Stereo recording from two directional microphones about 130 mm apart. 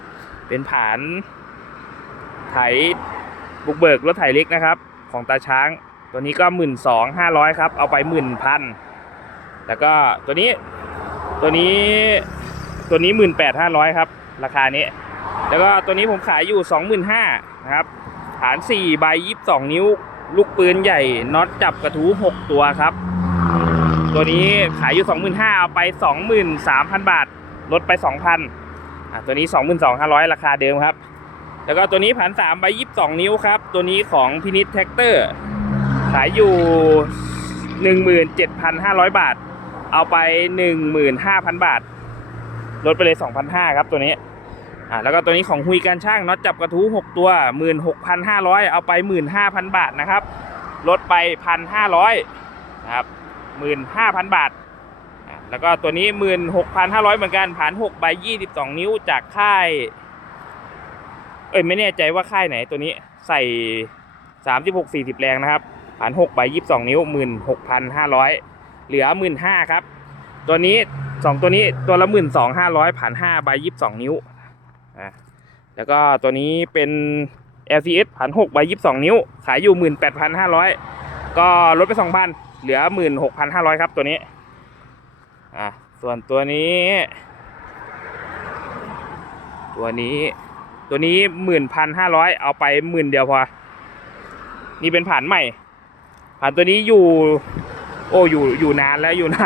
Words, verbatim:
เป็นผานไถบุกเบิกรถไถเล็กนะครับของตาช้างตัวนี้ก็หมื่นสองห้าร้อยครับเอาไปหมื่นพันแล้วก็ตัวนี้ตัวนี้ตัวนี้หมื่นแปดห้าร้อยครับราคานี้แล้วก็ตัวนี้ผมขายอยู่สองหมื่นห้านะครับฐานสี่ใบยี่สิบสองนิ้วลูกปืนใหญ่น็อตจับกระทู้หกตัวครับตัวนี้ขายอยู่สองหมื่นห้าเอาไปสองหมื่นสามพันบาทลดไปสองพันอ่ะตัวนี้สองหมื่นสองห้าร้อยราคาเดิมครับแล้วก็ตัวนี้ฐานสามใบยี่สิบสองนิ้วครับตัวนี้ของพินิจแท็กเตอร์ขายอยู่ หนึ่งหมื่นเจ็ดพันห้าร้อยบาทเอาไป หนึ่งหมื่นห้าพันบาทลดไปเลย สองพันห้าร้อย ครับตัวนี้อ่าแล้วก็ตัวนี้ของหุยการช่างน็อตจับกระทู้หกตัว หนึ่งหมื่นหกพันห้าร้อย เอาไป หนึ่งหมื่นห้าพันบาทนะครับลดไป หนึ่งพันห้าร้อยนะครับ หนึ่งหมื่นห้าพันบาทอ่าแล้วก็ตัวนี้ หนึ่งหมื่นหกพันห้าร้อยเหมือนกันผ่านหกใบยี่สิบสองนิ้วจากค่ายเอ้ยไม่แน่ใจว่าค่ายไหนตัวนี้ใส่สามสิบหก สี่สิบแรงนะครับผ่านหกใบยี่สิบสองนิ้ว หนึ่งหมื่นหกพันห้าร้อยเหลือ หนึ่งหมื่นห้าพัน ครับตัวนี้สองตัวนี้ตัวละ หนึ่งหมื่นสองพันห้าร้อย ผ่านห้าใบยี่สิบสองนิ้วอ่าแล้วก็ตัวนี้เป็น แอล ซี เอส ผ่านหกใบยี่สิบสองนิ้วขายอยู่ หนึ่งหมื่นแปดพันห้าร้อยก็ลดไป สองพัน เหลือ หนึ่งหมื่นหกพันห้าร้อยครับตัวนี้อ่าส่วนตัวนี้ตัวนี้ตัวนี้ หนึ่งหมื่นห้าร้อยเอาไปหมื่นเดียวพอนี่เป็นผ่านใหม่ผ่านตัวนี้อยู่โอ้อยู่อยู่นานแล้วอยู่นาน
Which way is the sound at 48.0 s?
25° left (ahead or behind).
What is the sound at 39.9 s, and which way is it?
Speech, 25° left (ahead or behind).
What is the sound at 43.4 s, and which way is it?
Speech, 25° left (ahead or behind).